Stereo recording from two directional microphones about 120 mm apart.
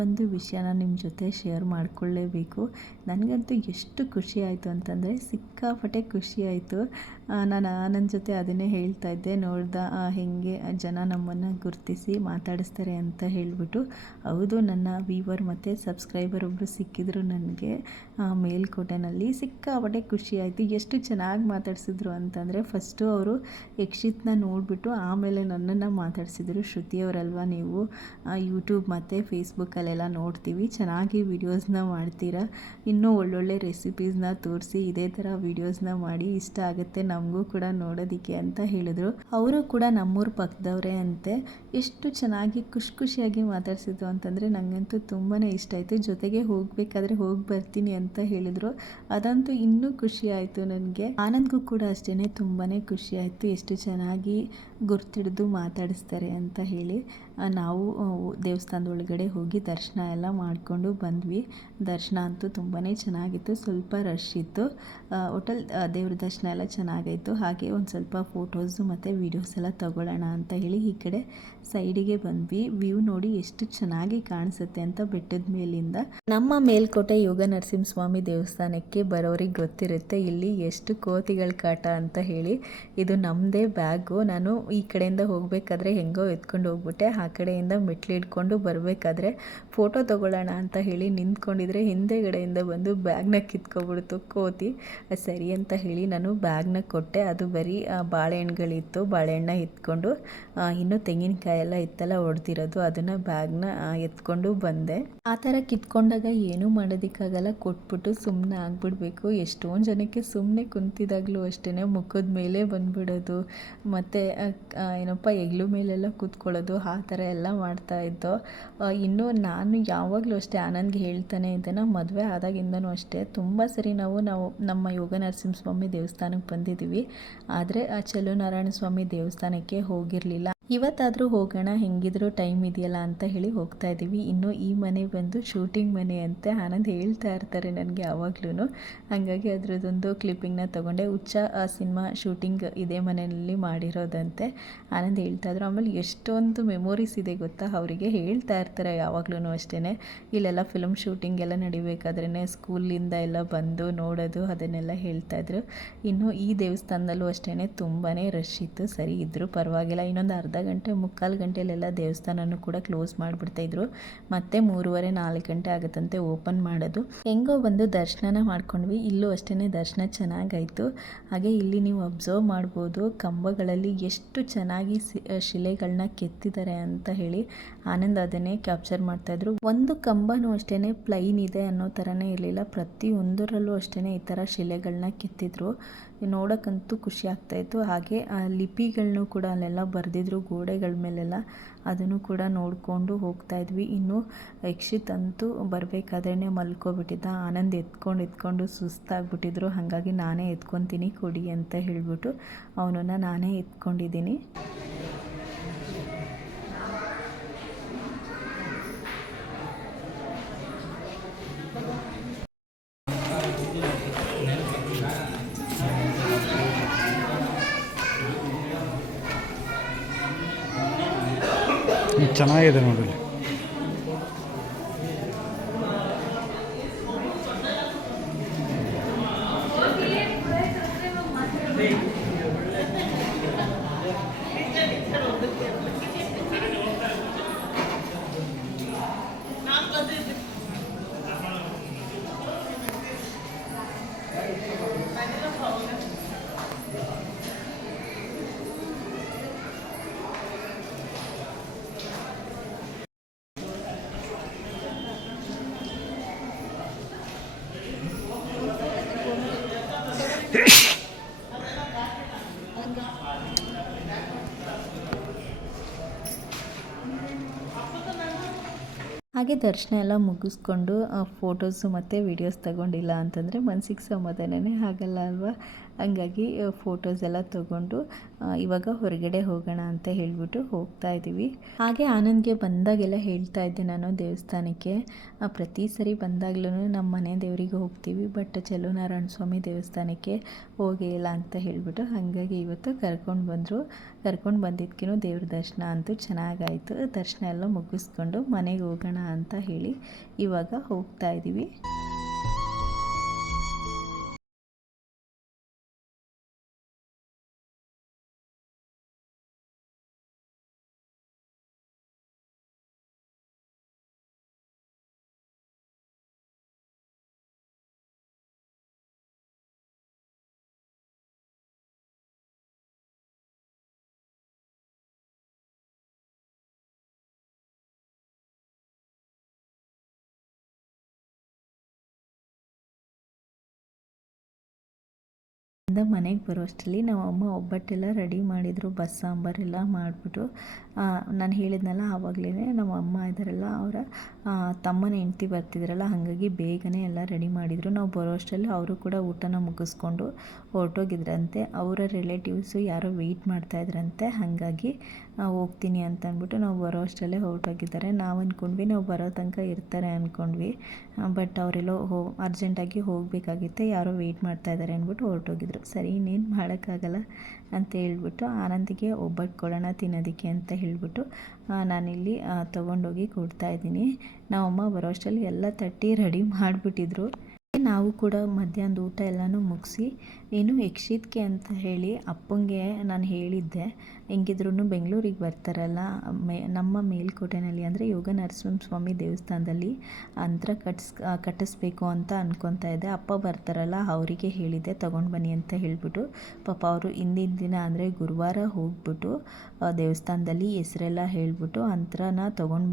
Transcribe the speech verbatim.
ಒಂದು ವಿಷಯನ ನಿಮ್ಮ ಜೊತೆ ಶೇರ್ ಮಾಡಿಕೊಳ್ಳೇಬೇಕು. ನನಗಂತೂ ಎಷ್ಟು ಖುಷಿ ಆಯಿತು ಅಂತಂದರೆ ಸಿಕ್ಕಾಪಟ್ಟೆ ಖುಷಿ ಆಯಿತು. ನಾನು ನನ್ನ ಜೊತೆ ಅದನ್ನೇ ಹೇಳ್ತಾ ಇದ್ದೆ, ನೋಡ್ದ ಹೇಗೆ ಜನ ನಮ್ಮನ್ನು ಗುರುತಿಸಿ ಮಾತಾಡಿಸ್ತಾರೆ ಅಂತ ಹೇಳಿಬಿಟ್ಟು. ಹೌದು, ನನ್ನ ವೀವರ್ ಮತ್ತು ಸಬ್ಸ್ಕ್ರೈಬರ್ ಒಬ್ಬರು ಸಿಕ್ಕಿದ್ರು ನನಗೆ ಮೇಲ್ಕೋಟೆನಲ್ಲಿ. ಸಿಕ್ಕಾಪಟ್ಟೆ ಖುಷಿ ಆಯಿತು. ಎಷ್ಟು ಚೆನ್ನಾಗಿ ಮಾತಾಡಿಸಿದ್ರು ಅಂತಂದರೆ, ಫಸ್ಟು ಅವರು ಯಕ್ಷಿತ್ನ ನೋಡಿಬಿಟ್ಟು ಆಮೇಲೆ ನನ್ನನ್ನು ಮಾತಾಡಿಸಿದ್ರು. ಶ್ರುತಿಯವರಲ್ವ ನೀವು, ಯೂಟ್ಯೂಬ್ ಮತ್ತು ಫೇಸ್ಬುಕ್ಕಲ್ಲೆಲ್ಲ ನೋಡ್ತೀವಿ, ಚೆನ್ನಾಗಿ ವೀಡಿಯೋಸ್ನ ಮಾಡ್ತೀರಾ, ಇನ್ನೂ ಒಳ್ಳೊಳ್ಳೆ ರೆಸಿಪೀಸ್ನ ತೋರಿಸಿ ಇದೇ ಥರ ವೀಡಿಯೋಸ್ನ ಮಾಡಿ, ಇಷ್ಟ ಆಗುತ್ತೆ ನಮಗೂ ಕೂಡ ನೋಡೋದಕ್ಕೆ ಅಂತ ಹೇಳಿದ್ರು. ಅವರು ಕೂಡ ನಮ್ಮೂರ ಪಕ್ಕದವರೇ ಅಂತೆ. ಎಷ್ಟು ಚೆನ್ನಾಗಿ ಖುಷಿ ಖುಷಿಯಾಗಿ ಮಾತಾಡ್ಸಿದ್ರು ಅಂತಂದರೆ ನನಗಂತೂ ತುಂಬಾ ಇಷ್ಟ ಆಯಿತು. ಜೊತೆಗೆ ಹೋಗಬೇಕಾದ್ರೆ ಹೋಗಿ ಬರ್ತೀನಿ ಅಂತ ಹೇಳಿದರು. ಅದಂತೂ ಇನ್ನೂ ಖುಷಿ ಆಯಿತು ನನಗೆ. ಆನಂದ್ಗೂ ಕೂಡ ಅಷ್ಟೇ ತುಂಬಾ ಖುಷಿ ಆಯಿತು, ಎಷ್ಟು ಚೆನ್ನಾಗಿ ಗುರ್ತಿಡಿದು ಮಾತಾಡಿಸ್ತಾರೆ ಅಂತ ಹೇಳಿ. ನಾವು ದೇವಸ್ಥಾನದ ಒಳಗಡೆ ಹೋಗಿ ದರ್ಶನ ಎಲ್ಲ ಮಾಡಿಕೊಂಡು ಬಂದ್ವಿ. ದರ್ಶನ ಅಂತೂ ತುಂಬಾ ಚೆನ್ನಾಗಿತ್ತು, ಸ್ವಲ್ಪ ರಶ್ ಇತ್ತು. ಹೋಟೆಲ್ ದೇವ್ರ ದರ್ಶನ ಎಲ್ಲ ಚೆನ್ನಾಗಾಯಿತು. ಹಾಗೆ ಒಂದು ಸ್ವಲ್ಪ ಫೋಟೋಸು ಮತ್ತು ವೀಡಿಯೋಸ್ ಎಲ್ಲ ತಗೊಳ್ಳೋಣ ಅಂತ ಹೇಳಿ ಈ ಕಡೆ ಸೈಡಿಗೆ ಬಂದ್ವಿ. ವ್ಯೂ ನೋಡಿ ಎಷ್ಟು ಚೆನ್ನಾಗಿ ಕಾಣಿಸುತ್ತೆ ಅಂತ ಬೆಟ್ಟದ ಮೇಲಿಂದ. ನಮ್ಮ ಮೇಲ್ಕೋಟೆ ಯೋಗ ನರಸಿಂಹಸ್ವಾಮಿ ದೇವಸ್ಥಾನಕ್ಕೆ ಬರೋರಿಗೆ ಗೊತ್ತಿರುತ್ತೆ ಇಲ್ಲಿ ಎಷ್ಟು ಕೋತಿಗಳ ಕಾಟ ಅಂತ ಹೇಳಿ. ಇದು ನಮ್ಮದೇ ಬ್ಯಾಗು. ನಾನು ಈ ಕಡೆಯಿಂದ ಹೋಗಬೇಕಾದ್ರೆ ಹೆಂಗೋ ಎತ್ಕೊಂಡು ಹೋಗ್ಬಿಟ್ಟೆ. ಆ ಕಡೆಯಿಂದ ಮೆಟ್ಲು ಇಟ್ಕೊಂಡು ಬರಬೇಕಾದ್ರೆ ಫೋಟೋ ತೊಗೊಳ್ಳೋಣ ಅಂತ ಹೇಳಿ ನಿಂತ್ಕೊಂಡಿದ್ರೆ ಹಿಂದೆಗಡೆಯಿಂದ ಬಂದು ಬ್ಯಾಗ್ನ ಕಿತ್ಕೊಬಿಡ್ತು ಕೋತಿ. ಸರಿ ಅಂತ ಹೇಳಿ ನಾನು ಬ್ಯಾಗ್ನ ಕೊಟ್ಟೆ. ಅದು ಬರೀ ಬಾಳೆಹಣ್ಣುಗಳಿತ್ತು. ಬಾಳೆಹಣ್ಣ ಎತ್ಕೊಂಡು ಇನ್ನೂ ತೆಂಗಿನಕಾಯಿ ಎಲ್ಲ ಇತ್ತಲ್ಲ ಹೊಡೆದಿರೋದು, ಅದನ್ನು ಬ್ಯಾಗ್ನ ಎತ್ಕೊಂಡು ಬಂದೆ. ಆ ಥರ ಕಿತ್ಕೊಂಡಾಗ ಏನೂ ಮಾಡೋದಕ್ಕಾಗಲ್ಲ, ಕೊಟ್ಬಿಟ್ಟು ಸುಮ್ಮನೆ ಆಗಿಬಿಡ್ಬೇಕು. ಎಷ್ಟೊಂದು ಜನಕ್ಕೆ ಸುಮ್ಮನೆ ಕುಂತಿದಾಗಲೂ ಅಷ್ಟೇ ಮುಖದ ಮೇಲೆ ಬಂದುಬಿಡೋದು, ಮತ್ತು ಏನಪ್ಪ ಹೆಗ್ಲು ಮೇಲೆಲ್ಲ ಕೂತ್ಕೊಳ್ಳೋದು, ಆ ಥರ ಎಲ್ಲ ಮಾಡ್ತಾಯಿದ್ದೋ. ಇನ್ನು ನಾನು ಯಾವಾಗಲೂ ಅಷ್ಟೇ ಆನಂದ್ಗೆ ಹೇಳ್ತಾನೆ ಇದ್ದೆ, ನಾವು ಮದುವೆ ಆದಾಗಿಂದನೂ ಅಷ್ಟೇ ತುಂಬ ಸರಿ ನಾವು ನಾವು ನಮ್ಮ ಯೋಗ ನರಸಿಂಹಸ್ವಾಮಿ ದೇವಸ್ಥಾನಕ್ಕೆ ಬಂದಿದ್ದೀವಿ. ಆದರೆ ಆ ಚೆಲುವನಾರಾಯಣ ಸ್ವಾಮಿ ದೇವಸ್ಥಾನಕ್ಕೆ ಹೋಗಿರಲಿಲ್ಲ. ಇವತ್ತಾದರೂ ಹೋಗೋಣ, ಹೆಂಗಿದ್ರು ಟೈಮ್ ಇದೆಯಲ್ಲ ಅಂತ ಹೇಳಿ ಹೋಗ್ತಾ ಇದ್ದೀವಿ. ಇನ್ನು ಈ ಮನೆ ಬಂದು ಶೂಟಿಂಗ್ ಮನೆ ಅಂತೆ ಆನಂದ್ ಹೇಳ್ತಾ ಇರ್ತಾರೆ ನನಗೆ ಯಾವಾಗ್ಲೂ. ಹಾಗಾಗಿ ಅದರದ್ದೊಂದು ಕ್ಲಿಪ್ಪಿಂಗ್ನ ತೊಗೊಂಡೆ. ಹುಚ್ಚ ಸಿನಿಮಾ ಶೂಟಿಂಗ್ ಇದೇ ಮನೆಯಲ್ಲಿ ಮಾಡಿರೋದಂತೆ ಆನಂದ್ ಹೇಳ್ತಾ ಇದ್ರು. ಆಮೇಲೆ ಎಷ್ಟೊಂದು ಮೆಮೊರೀಸ್ ಇದೆ ಗೊತ್ತಾ ಅವರಿಗೆ, ಹೇಳ್ತಾ ಇರ್ತಾರೆ ಯಾವಾಗ್ಲೂ ಅಷ್ಟೇ. ಇಲ್ಲೆಲ್ಲ ಫಿಲ್ಮ್ ಶೂಟಿಂಗ್ ಎಲ್ಲ ನಡಿಬೇಕಾದ್ರೇ ಸ್ಕೂಲಿಂದ ಎಲ್ಲ ಬಂದು ನೋಡೋದು ಅದನ್ನೆಲ್ಲ ಹೇಳ್ತಾಯಿದ್ರು. ಇನ್ನು ಈ ದೇವಸ್ಥಾನದಲ್ಲೂ ಅಷ್ಟೇ ತುಂಬಾ ರಶ್ ಇತ್ತು. ಸರಿ ಇದ್ದರೂ ಪರವಾಗಿಲ್ಲ. ಇನ್ನೊಂದು ಅರ್ಧ ಗಂಟೆ ಮುಕ್ಕಾಲು ಗಂಟೆಲೆಲ್ಲ ದೇವಸ್ಥಾನನೂ ಕೂಡ ಕ್ಲೋಸ್ ಮಾಡಿಬಿಡ್ತಾಯಿದ್ರು. ಮತ್ತೆ ಮೂರುವರೆ ನಾಲ್ಕು ಗಂಟೆ ಆಗುತ್ತಂತೆ ಓಪನ್ ಮಾಡೋದು. ಹೆಂಗೋ ಬಂದು ದರ್ಶನ ಮಾಡ್ಕೊಂಡ್ವಿ. ಇಲ್ಲೂ ಅಷ್ಟೇ ದರ್ಶನ ಚೆನ್ನಾಗಾಯಿತು. ಹಾಗೆ ಇಲ್ಲಿ ನೀವು ಅಬ್ಸರ್ವ್ ಮಾಡ್ಬೋದು ಕಂಬಗಳಲ್ಲಿ ಎಷ್ಟು ಚೆನ್ನಾಗಿ ಶಿಲೆಗಳನ್ನ ಕೆತ್ತಿದ್ದಾರೆ ಅಂತ ಹೇಳಿ. ಆನಂದ್ ಅದನ್ನೇ ಕ್ಯಾಪ್ಚರ್ ಮಾಡ್ತಾಯಿದ್ರು. ಒಂದು ಕಂಬನೂ ಅಷ್ಟೇ ಪ್ಲೈನ್ ಇದೆ ಅನ್ನೋ ಥರನೇ ಇರಲಿಲ್ಲ, ಪ್ರತಿಯೊಂದರಲ್ಲೂ ಅಷ್ಟೇ ಈ ಥರ ಶಿಲೆಗಳನ್ನ ಕೆತ್ತಿದ್ರು. ನೋಡೋಕ್ಕಂತೂ ಖುಷಿ ಆಗ್ತಾಯಿತ್ತು. ಹಾಗೆ ಲಿಪಿಗಳನ್ನೂ ಕೂಡ ಅಲ್ಲೆಲ್ಲ ಬರೆದಿದ್ರು ಗೋಡೆಗಳ ಮೇಲೆಲ್ಲ, ಅದನ್ನು ಕೂಡ ನೋಡಿಕೊಂಡು ಹೋಗ್ತಾಯಿದ್ವಿ. ಇನ್ನು ಯಕ್ಷಿತ್ ಅಂತೂ ಬರಬೇಕಾದ್ರೇ ಮಲ್ಕೊಬಿಟ್ಟಿದ್ದ. ಆನಂದ್ ಎತ್ಕೊಂಡು ಎತ್ಕೊಂಡು ಸುಸ್ತಾಗ್ಬಿಟ್ಟಿದ್ರು. ಹಾಗಾಗಿ ನಾನೇ ಎತ್ಕೊತೀನಿ ಕೊಡಿ ಅಂತ ಹೇಳಿಬಿಟ್ಟು ಅವನನ್ನು ನಾನೇ ಎತ್ಕೊಂಡಿದ್ದೀನಿ. ಚೆನ್ನಾಗಿದೆ ನೋಡಿ. ಹಾಗೆ ದರ್ಶನ ಎಲ್ಲ ಮುಗಿಸ್ಕೊಂಡು ಫೋಟೋಸು ಮತ್ತು ವೀಡಿಯೋಸ್ ತಗೊಂಡಿಲ್ಲ ಅಂತಂದರೆ ಮನಸ್ಸಿಗೆ ಸಮಾಧಾನನೇ ಆಗಲ್ಲ ಅಲ್ವಾ. ಹಂಗಾಗಿ ಫೋಟೋಸ್ ಎಲ್ಲ ತೊಗೊಂಡು ಇವಾಗ ಹೊರಗಡೆ ಹೋಗೋಣ ಅಂತ ಹೇಳಿಬಿಟ್ಟು ಹೋಗ್ತಾ ಇದ್ದೀವಿ. ಹಾಗೆ ಆನಂದ್ಗೆ ಬಂದಾಗೆಲ್ಲ ಹೇಳ್ತಾ ಇದ್ದೆ ನಾನು ದೇವಸ್ಥಾನಕ್ಕೆ ಪ್ರತಿ ಸರಿ ಬಂದಾಗ್ಲೂ ನಮ್ಮ ಮನೆ ದೇವರಿಗೆ ಹೋಗ್ತೀವಿ, ಬಟ್ ಚಲುವನಾರಾಯಣ ಸ್ವಾಮಿ ದೇವಸ್ಥಾನಕ್ಕೆ ಹೋಗೇ ಇಲ್ಲ ಅಂತ ಹೇಳಿಬಿಟ್ಟು ಹಾಗಾಗಿ ಇವತ್ತು ಕರ್ಕೊಂಡು ಬಂದರು. ಕರ್ಕೊಂಡು ಬಂದಿದ್ದಕ್ಕೂ ದೇವ್ರ ದರ್ಶನ ಅಂತೂ ಚೆನ್ನಾಗಾಯಿತು. ದರ್ಶನ ಎಲ್ಲ ಮುಗಿಸ್ಕೊಂಡು ಮನೆಗೆ ಹೋಗೋಣ ಅಂತ ಹೇಳಿ ಇವಾಗ ಹೋಗ್ತಾ ಇದ್ದೀವಿ. ಮನೆಗೆ ಬರೋ ಅಷ್ಟರಲ್ಲಿ ನಮ್ಮ ಅಮ್ಮ ಒಬ್ಬಟ್ಟೆಲ್ಲ ರೆಡಿ ಮಾಡಿದರು, ಬಸ್ ಸಾಂಬಾರೆಲ್ಲ ಮಾಡಿಬಿಟ್ಟು. ನಾನು ಹೇಳಿದ್ನಲ್ಲ ಆವಾಗಲೇ ನಮ್ಮ ಅಮ್ಮ ಇದ್ದಾರಲ್ಲ ಅವರ ತಮ್ಮನ ಹೆಂಡ್ತಿ ಬರ್ತಿದ್ರಲ್ಲ, ಹಾಗಾಗಿ ಬೇಗನೆ ಎಲ್ಲ ರೆಡಿ ಮಾಡಿದರು. ನಾವು ಬರೋ ಅಷ್ಟರಲ್ಲಿ ಅವರು ಕೂಡ ಊಟನ ಮುಗಿಸ್ಕೊಂಡು ಹೊರಟೋಗಿದ್ರಂತೆ. ಅವರ ರಿಲೇಟಿವ್ಸು ಯಾರೋ ವೆಯ್ಟ್ ಮಾಡ್ತಾಯಿದ್ರಂತೆ, ಹಾಗಾಗಿ ಹೋಗ್ತೀನಿ ಅಂತ ಅಂದ್ಬಿಟ್ಟು ನಾವು ಬರೋ ಅಷ್ಟರಲ್ಲೇ ಹೊರಟೋಗಿದ್ದಾರೆ. ನಾವು ಅಂದ್ಕೊಂಡ್ವಿ ನಾವು ಬರೋ ತನಕ ಇರ್ತಾರೆ ಅಂದ್ಕೊಂಡ್ವಿ, ಬಟ್ ಅವರೆಲ್ಲೋ ಹೋ ಅರ್ಜೆಂಟಾಗಿ ಹೋಗಬೇಕಾಗಿತ್ತೆ, ಯಾರೋ ವೆಯ್ಟ್ ಮಾಡ್ತಾಯಿದ್ದಾರೆ ಅಂದ್ಬಿಟ್ಟು ಹೊರಟೋಗಿದ್ರು. ಸರಿ ಇನ್ನೇನು ಮಾಡೋಕ್ಕಾಗಲ್ಲ ಅಂತ ಹೇಳ್ಬಿಟ್ಟು ಆನಂದಿಗೆ ಒಬ್ಬಟ್ಟು ಕೊಡೋಣ ತಿನ್ನೋದಕ್ಕೆ ಅಂತ ಹೇಳಿಬಿಟ್ಟು ನಾನಿಲ್ಲಿ ತೊಗೊಂಡೋಗಿ ಕೊಡ್ತಾಯಿದ್ದೀನಿ. ನಮ್ಮಮ್ಮ ಬರೋ ಅಷ್ಟರಲ್ಲಿ ಎಲ್ಲ ತಟ್ಟಿ ರೆಡಿ ಮಾಡಿಬಿಟ್ಟಿದ್ರು. ನಾವು ಕೂಡ ಮಧ್ಯಾಹ್ನದ ಊಟ ಎಲ್ಲನೂ ಮುಗಿಸಿ ಏನು ಯಕ್ಷಿತ್ಕೆ ಅಂತ ಹೇಳಿ ಅಪ್ಪಂಗೆ ನಾನು ಹೇಳಿದ್ದೆ, ಹೆಂಗಿದ್ರೂ ಬೆಂಗಳೂರಿಗೆ ಬರ್ತಾರಲ್ಲ ಮೇ ನಮ್ಮ ಮೇಲ್ಕೋಟೆನಲ್ಲಿ ಅಂದರೆ ಯೋಗ ನರಸಿಂಹ ಸ್ವಾಮಿ ದೇವಸ್ಥಾನದಲ್ಲಿ ಅಂತರ ಕಟ್ಸ್ ಕಟ್ಟಿಸ್ಬೇಕು ಅಂತ ಅಂದ್ಕೊತಾ ಇದ್ದೆ. ಅಪ್ಪ ಬರ್ತಾರಲ್ಲ ಅವರಿಗೆ ಹೇಳಿದ್ದೆ ತೊಗೊಂಡು ಬನ್ನಿ ಅಂತ ಹೇಳಿಬಿಟ್ಟು. ಪಾಪ ಅವರು ಹಿಂದಿನ ದಿನ ಅಂದರೆ ಗುರುವಾರ ಹೋಗ್ಬಿಟ್ಟು ದೇವಸ್ಥಾನದಲ್ಲಿ ಹೆಸರೆಲ್ಲ ಹೇಳಿಬಿಟ್ಟು ಅಂತರನ ತೊಗೊಂಡು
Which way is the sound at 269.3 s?
30° right (ahead or behind).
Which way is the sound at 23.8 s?
25° right (ahead or behind).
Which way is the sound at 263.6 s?
25° left (ahead or behind).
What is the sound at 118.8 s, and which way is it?
A woman's voice, 35° right (ahead or behind).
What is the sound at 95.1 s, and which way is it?
A woman's voice, 25° right (ahead or behind).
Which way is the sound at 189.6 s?
25° right (ahead or behind).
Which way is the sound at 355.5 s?
30° right (ahead or behind).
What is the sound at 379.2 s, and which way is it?
Speech, 30° right (ahead or behind).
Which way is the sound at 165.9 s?
30° right (ahead or behind).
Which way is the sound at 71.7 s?
30° right (ahead or behind).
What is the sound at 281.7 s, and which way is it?
A woman's voice, 40° right (ahead or behind).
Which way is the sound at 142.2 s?
30° right (ahead or behind).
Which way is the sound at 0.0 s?
25° right (ahead or behind).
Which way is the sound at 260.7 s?
Centre (ahead or behind).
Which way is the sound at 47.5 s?
30° right (ahead or behind).